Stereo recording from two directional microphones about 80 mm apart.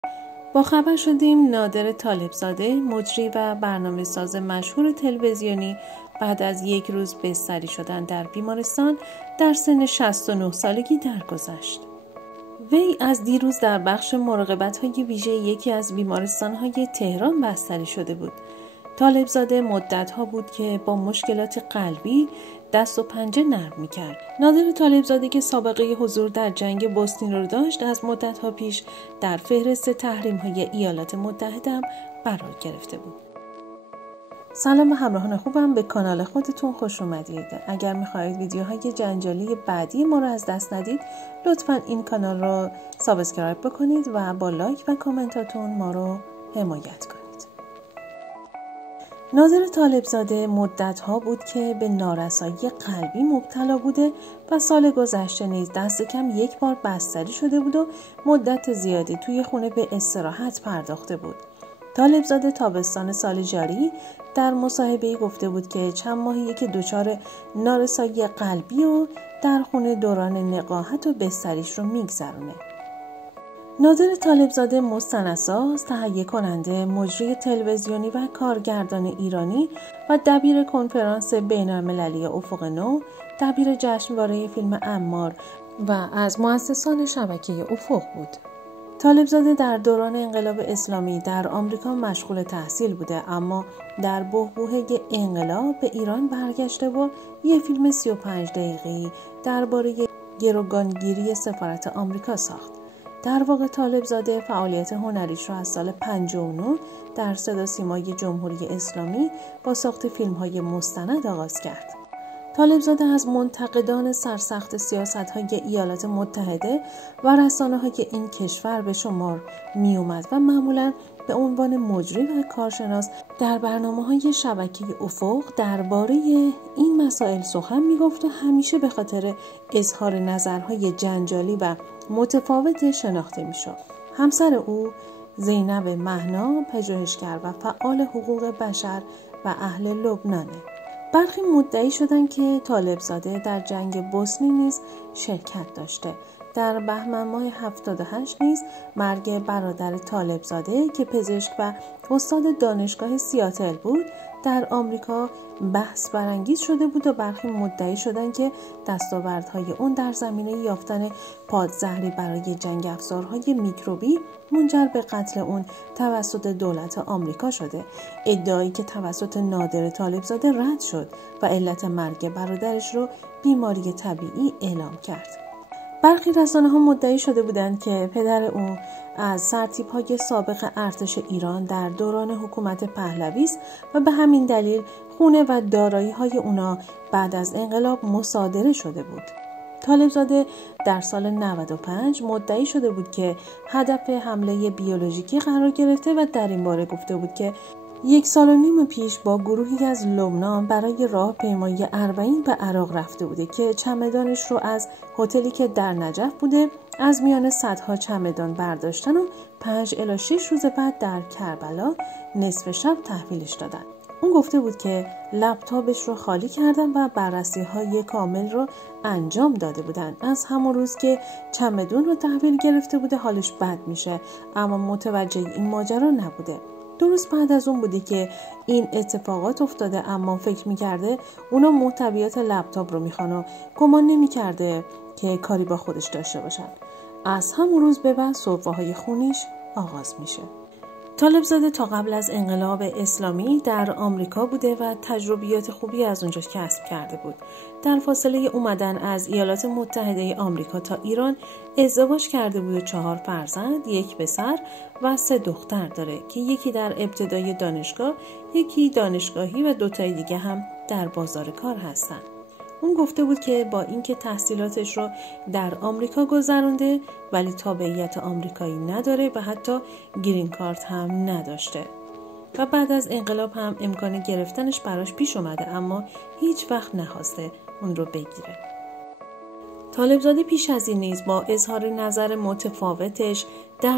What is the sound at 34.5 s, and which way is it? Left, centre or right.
Speech, right.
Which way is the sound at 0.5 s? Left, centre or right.
Right.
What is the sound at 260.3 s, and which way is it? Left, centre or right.
Speech, right.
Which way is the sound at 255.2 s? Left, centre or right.
Right.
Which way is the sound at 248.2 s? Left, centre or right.
Right.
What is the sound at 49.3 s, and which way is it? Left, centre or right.
A woman's voice, right.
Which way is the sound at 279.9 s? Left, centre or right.
Right.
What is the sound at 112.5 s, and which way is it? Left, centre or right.
A woman's voice, right.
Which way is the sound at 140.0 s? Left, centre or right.
Right.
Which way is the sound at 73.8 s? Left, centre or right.
Right.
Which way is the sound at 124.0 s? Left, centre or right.
Right.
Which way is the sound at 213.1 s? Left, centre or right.
Right.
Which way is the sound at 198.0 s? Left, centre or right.
Right.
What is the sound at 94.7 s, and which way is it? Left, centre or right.
Speech, right.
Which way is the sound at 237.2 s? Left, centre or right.
Right.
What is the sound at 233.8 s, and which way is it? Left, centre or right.
Speech, right.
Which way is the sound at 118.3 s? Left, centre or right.
Right.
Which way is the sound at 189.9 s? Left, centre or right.
Right.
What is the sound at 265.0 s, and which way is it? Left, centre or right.
Speech, centre.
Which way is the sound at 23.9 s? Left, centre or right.
Right.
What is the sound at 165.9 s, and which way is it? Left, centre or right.
Speech, right.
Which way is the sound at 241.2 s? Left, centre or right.
Right.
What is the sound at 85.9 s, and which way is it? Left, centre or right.
A woman's voice, right.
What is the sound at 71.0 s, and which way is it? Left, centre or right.
A woman's voice, right.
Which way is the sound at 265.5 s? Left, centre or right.
Right.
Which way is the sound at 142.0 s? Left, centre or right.
Right.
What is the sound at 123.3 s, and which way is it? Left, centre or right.
Music, right.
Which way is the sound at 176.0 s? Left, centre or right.
Right.